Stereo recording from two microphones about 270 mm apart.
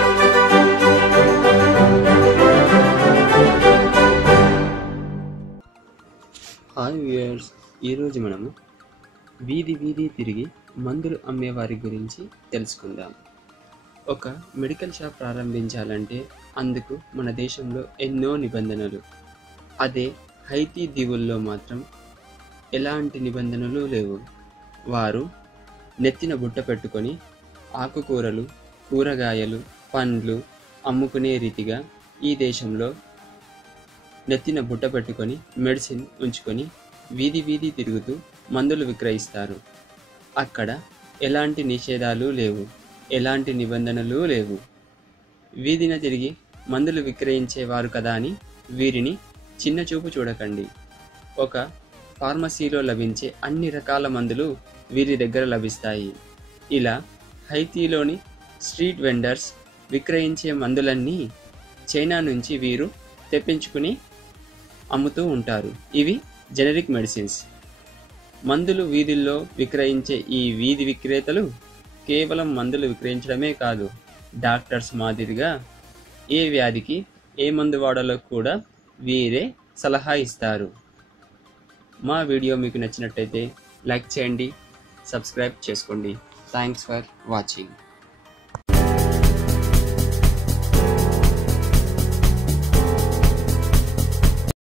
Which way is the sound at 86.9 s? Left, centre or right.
Centre.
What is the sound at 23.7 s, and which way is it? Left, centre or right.
Speech, centre.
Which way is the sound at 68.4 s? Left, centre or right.
Centre.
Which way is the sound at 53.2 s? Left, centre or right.
Centre.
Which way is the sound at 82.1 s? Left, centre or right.
Centre.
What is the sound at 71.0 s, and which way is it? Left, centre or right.
Speech, centre.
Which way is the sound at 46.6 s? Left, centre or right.
Centre.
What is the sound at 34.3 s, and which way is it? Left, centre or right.
Speech, centre.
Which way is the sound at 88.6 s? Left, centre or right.
Centre.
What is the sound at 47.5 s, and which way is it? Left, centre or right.
Speech, centre.